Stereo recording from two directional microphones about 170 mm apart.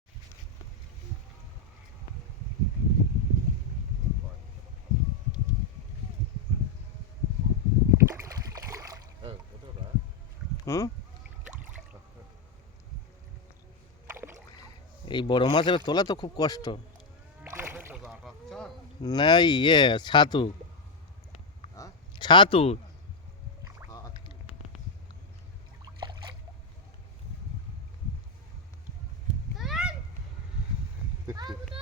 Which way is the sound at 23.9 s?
20° left (ahead or behind).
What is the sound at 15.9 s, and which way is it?
Speech, 25° left (ahead or behind).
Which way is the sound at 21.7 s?
25° left (ahead or behind).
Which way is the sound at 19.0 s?
25° left (ahead or behind).